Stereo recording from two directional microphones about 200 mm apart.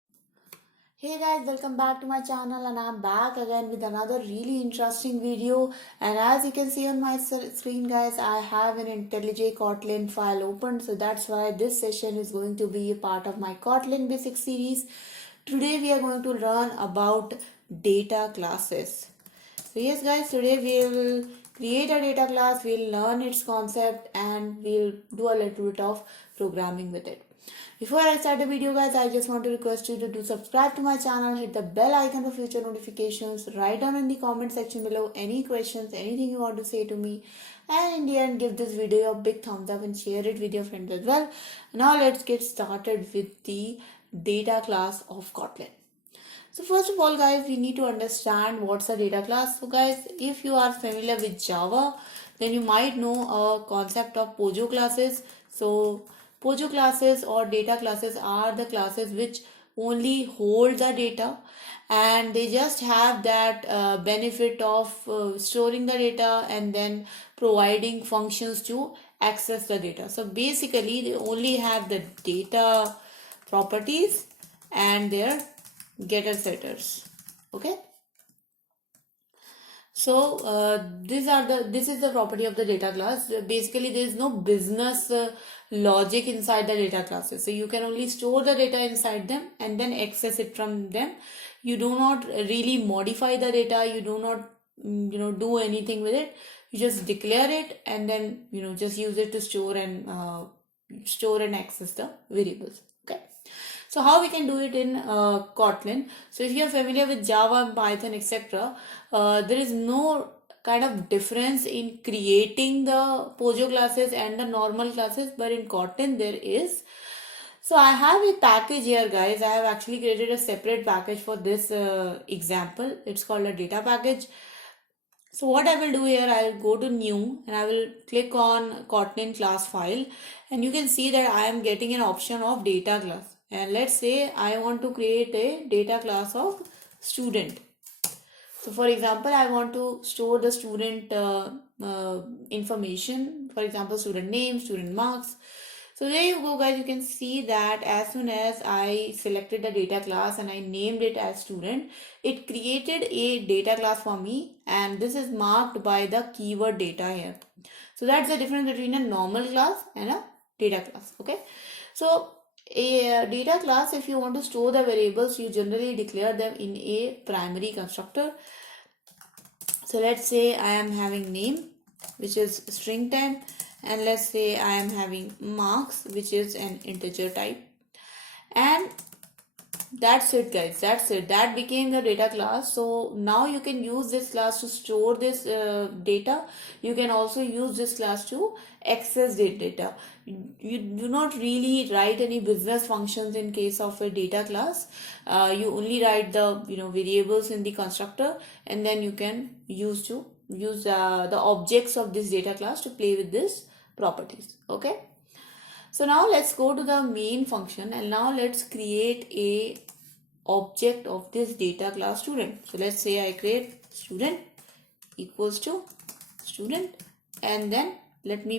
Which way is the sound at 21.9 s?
30° right (ahead or behind).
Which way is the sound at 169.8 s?
35° right (ahead or behind).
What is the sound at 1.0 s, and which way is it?
Speech, 30° right (ahead or behind).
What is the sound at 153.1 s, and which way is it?
A woman's voice, 35° right (ahead or behind).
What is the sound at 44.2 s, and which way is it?
Speech, 30° right (ahead or behind).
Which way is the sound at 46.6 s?
30° right (ahead or behind).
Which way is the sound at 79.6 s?
35° right (ahead or behind).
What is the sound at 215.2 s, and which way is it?
A woman's voice, 35° right (ahead or behind).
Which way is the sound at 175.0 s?
35° right (ahead or behind).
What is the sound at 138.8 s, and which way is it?
A woman's voice, 35° right (ahead or behind).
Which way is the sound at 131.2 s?
35° right (ahead or behind).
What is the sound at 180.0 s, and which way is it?
A woman's voice, 35° right (ahead or behind).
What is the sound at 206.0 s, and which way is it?
A woman's voice, 30° right (ahead or behind).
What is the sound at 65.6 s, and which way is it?
Speech, 30° right (ahead or behind).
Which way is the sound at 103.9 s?
30° right (ahead or behind).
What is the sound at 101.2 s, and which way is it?
Speech, 35° right (ahead or behind).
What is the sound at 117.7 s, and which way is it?
A woman's voice, 25° right (ahead or behind).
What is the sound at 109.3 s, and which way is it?
A woman's voice, 30° right (ahead or behind).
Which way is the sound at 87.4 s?
30° right (ahead or behind).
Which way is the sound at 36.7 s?
35° right (ahead or behind).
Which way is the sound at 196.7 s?
35° right (ahead or behind).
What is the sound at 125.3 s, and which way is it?
A woman's voice, 30° right (ahead or behind).